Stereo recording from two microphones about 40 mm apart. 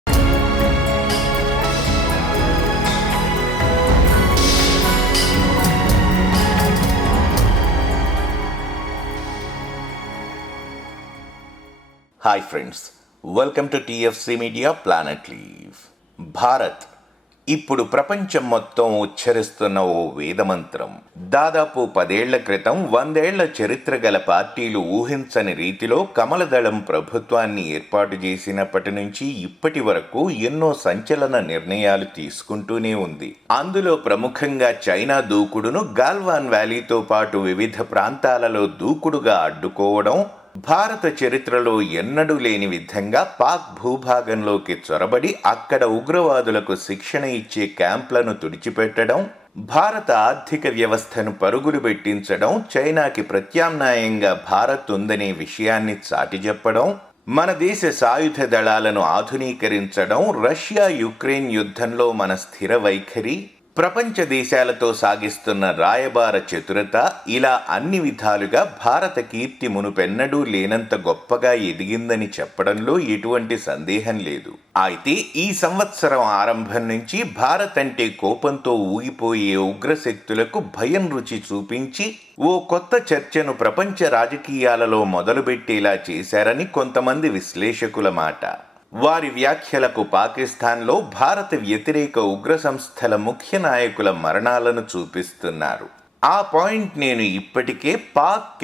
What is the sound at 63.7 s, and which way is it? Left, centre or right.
A man's voice, right.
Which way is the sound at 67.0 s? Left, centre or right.
Centre.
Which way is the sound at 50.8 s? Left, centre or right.
Centre.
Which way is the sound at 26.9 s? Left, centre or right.
Centre.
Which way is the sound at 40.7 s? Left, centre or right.
Centre.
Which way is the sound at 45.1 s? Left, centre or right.
Centre.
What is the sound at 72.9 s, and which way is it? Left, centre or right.
Speech, centre.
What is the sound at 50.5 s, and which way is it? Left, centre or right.
Speech, centre.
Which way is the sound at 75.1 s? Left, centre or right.
Right.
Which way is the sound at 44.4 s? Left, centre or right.
Centre.